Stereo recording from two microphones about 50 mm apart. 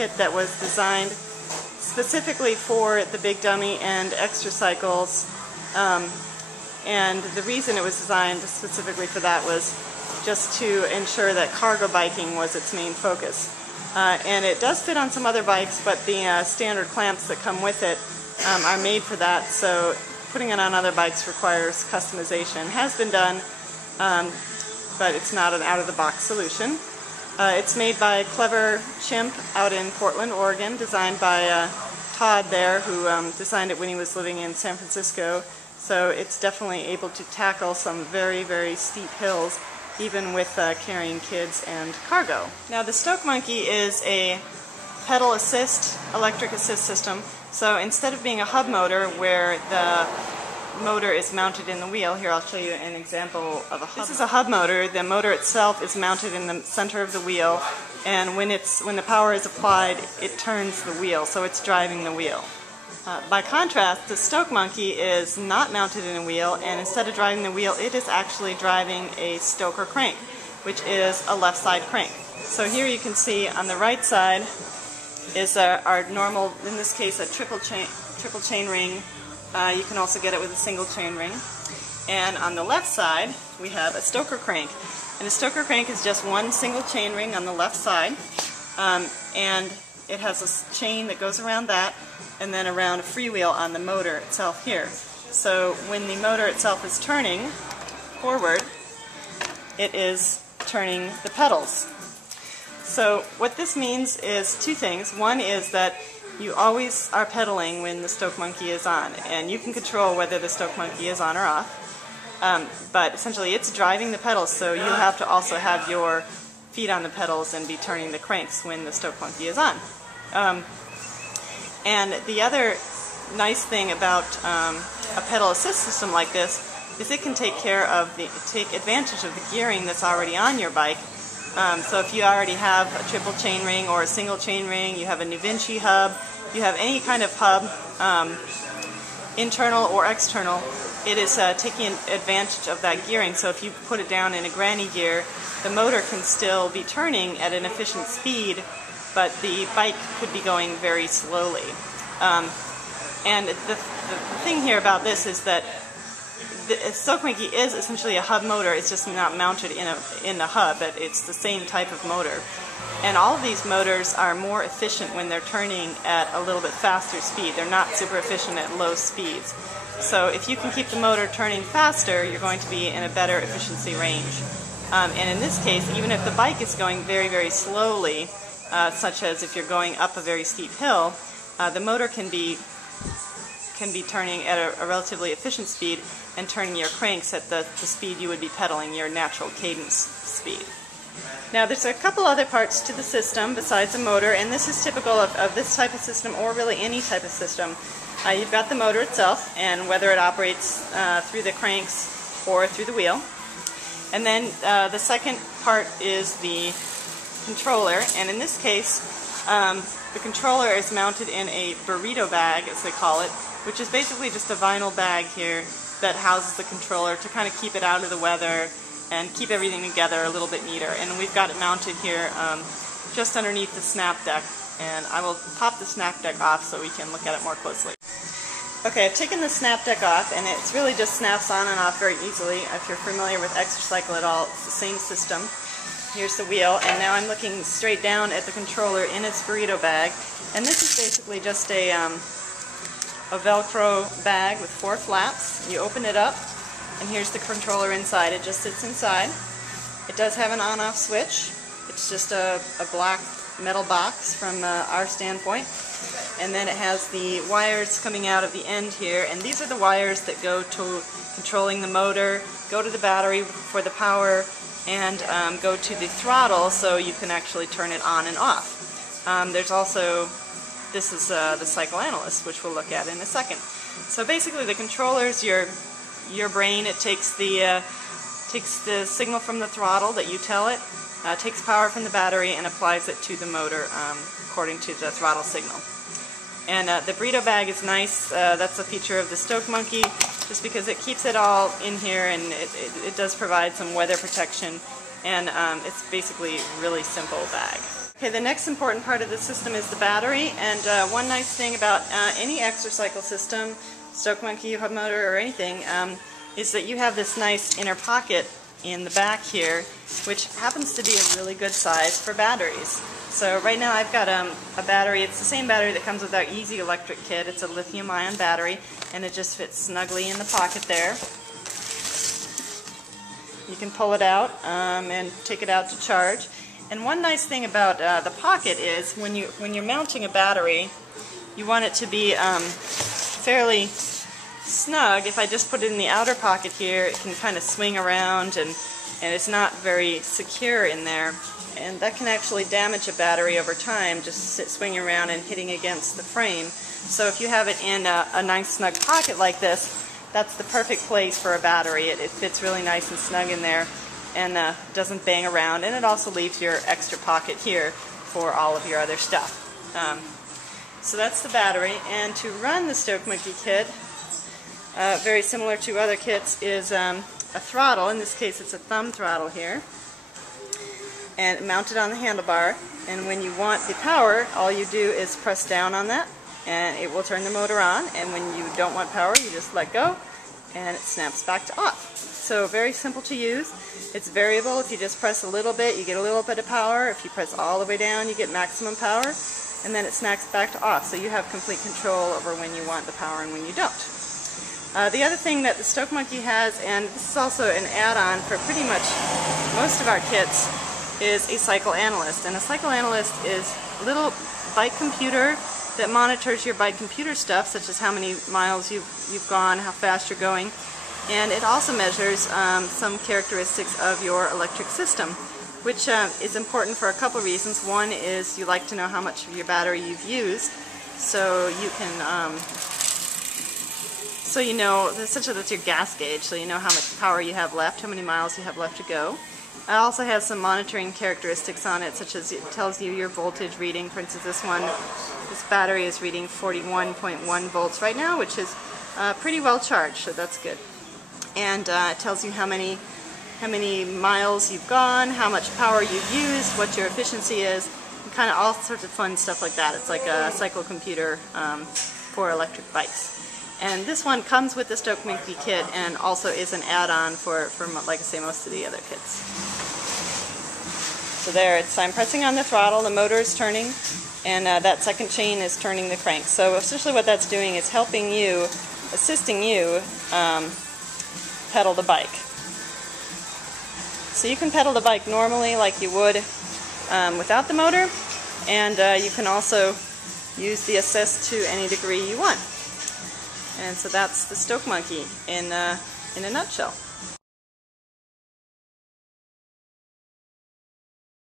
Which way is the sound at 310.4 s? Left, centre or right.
Centre.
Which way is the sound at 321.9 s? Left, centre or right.
Centre.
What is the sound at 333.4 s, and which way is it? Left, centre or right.
Speech, centre.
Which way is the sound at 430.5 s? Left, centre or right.
Centre.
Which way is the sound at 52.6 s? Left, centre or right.
Left.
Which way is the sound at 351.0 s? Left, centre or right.
Left.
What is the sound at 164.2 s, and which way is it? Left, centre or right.
Speech, left.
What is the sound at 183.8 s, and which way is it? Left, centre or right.
Speech, left.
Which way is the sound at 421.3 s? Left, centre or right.
Centre.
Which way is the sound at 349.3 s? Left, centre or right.
Left.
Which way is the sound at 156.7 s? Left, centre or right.
Left.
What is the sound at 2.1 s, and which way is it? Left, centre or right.
Speech, centre.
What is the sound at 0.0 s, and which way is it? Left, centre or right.
Speech, centre.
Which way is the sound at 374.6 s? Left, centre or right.
Left.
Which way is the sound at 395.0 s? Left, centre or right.
Centre.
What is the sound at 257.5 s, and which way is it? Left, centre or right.
Speech, centre.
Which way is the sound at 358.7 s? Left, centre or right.
Centre.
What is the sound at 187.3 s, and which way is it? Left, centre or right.
Speech, left.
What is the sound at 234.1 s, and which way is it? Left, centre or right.
Speech, left.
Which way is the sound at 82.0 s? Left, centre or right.
Centre.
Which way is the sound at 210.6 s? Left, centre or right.
Left.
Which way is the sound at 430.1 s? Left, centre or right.
Centre.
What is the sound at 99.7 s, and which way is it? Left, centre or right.
Speech, left.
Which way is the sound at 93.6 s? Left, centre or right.
Centre.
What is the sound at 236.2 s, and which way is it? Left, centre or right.
Speech, centre.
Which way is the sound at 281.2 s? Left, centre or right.
Centre.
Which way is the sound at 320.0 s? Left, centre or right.
Centre.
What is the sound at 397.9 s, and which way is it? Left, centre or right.
Speech, centre.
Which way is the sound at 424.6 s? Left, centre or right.
Centre.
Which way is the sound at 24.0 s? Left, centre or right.
Centre.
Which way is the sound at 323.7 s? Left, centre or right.
Centre.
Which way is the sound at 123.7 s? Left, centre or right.
Centre.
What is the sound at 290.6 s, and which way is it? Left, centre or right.
Speech, centre.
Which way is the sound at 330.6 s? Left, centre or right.
Centre.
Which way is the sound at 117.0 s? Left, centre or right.
Left.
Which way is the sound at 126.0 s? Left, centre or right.
Left.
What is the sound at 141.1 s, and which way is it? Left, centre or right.
Speech, centre.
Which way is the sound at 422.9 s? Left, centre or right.
Centre.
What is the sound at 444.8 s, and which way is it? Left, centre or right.
A woman's voice, centre.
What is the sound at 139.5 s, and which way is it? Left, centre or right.
Speech, left.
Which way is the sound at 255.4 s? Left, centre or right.
Centre.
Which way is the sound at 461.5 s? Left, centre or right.
Centre.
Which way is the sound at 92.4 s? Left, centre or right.
Centre.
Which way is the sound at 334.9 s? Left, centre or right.
Centre.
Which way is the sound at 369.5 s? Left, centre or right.
Left.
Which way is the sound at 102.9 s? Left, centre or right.
Centre.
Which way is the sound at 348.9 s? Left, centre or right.
Centre.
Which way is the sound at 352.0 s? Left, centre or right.
Left.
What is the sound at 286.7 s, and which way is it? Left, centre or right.
Speech, left.